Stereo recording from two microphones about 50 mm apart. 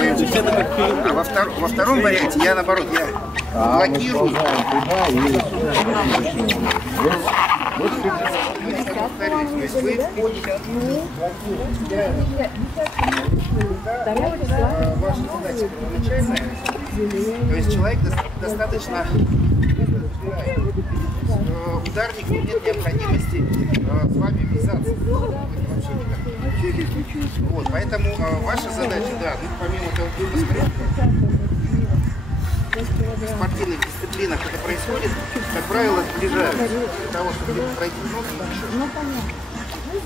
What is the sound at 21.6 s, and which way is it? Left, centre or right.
Speech, centre.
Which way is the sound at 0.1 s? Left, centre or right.
Left.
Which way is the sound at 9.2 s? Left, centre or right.
Centre.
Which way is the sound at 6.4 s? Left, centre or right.
Centre.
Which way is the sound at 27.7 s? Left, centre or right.
Centre.